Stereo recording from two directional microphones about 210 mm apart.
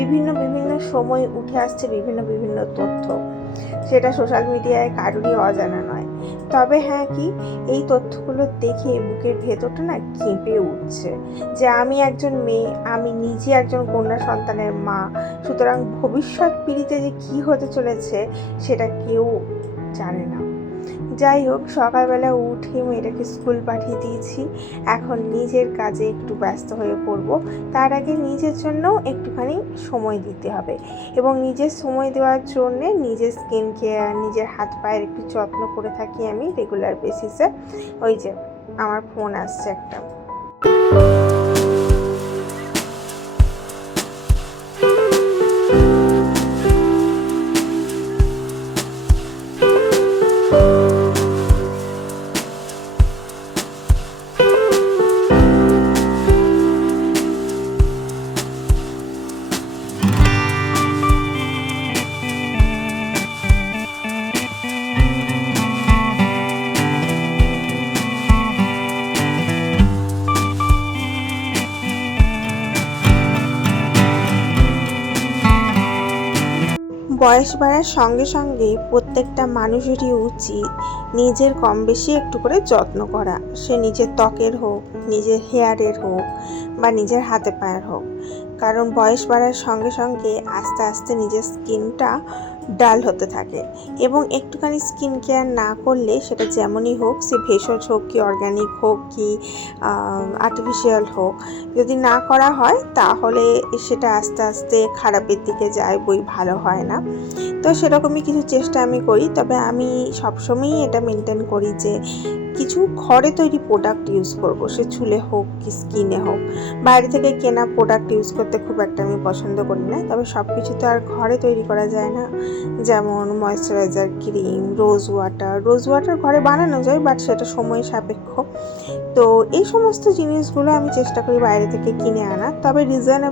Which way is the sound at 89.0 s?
25° left (ahead or behind).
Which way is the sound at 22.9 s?
15° left (ahead or behind).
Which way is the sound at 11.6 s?
20° left (ahead or behind).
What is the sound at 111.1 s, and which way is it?
A woman's voice, 25° left (ahead or behind).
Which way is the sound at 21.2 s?
15° left (ahead or behind).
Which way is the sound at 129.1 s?
25° left (ahead or behind).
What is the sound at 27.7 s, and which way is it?
Speech, 10° left (ahead or behind).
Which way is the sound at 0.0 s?
20° left (ahead or behind).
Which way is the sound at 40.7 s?
Centre (ahead or behind).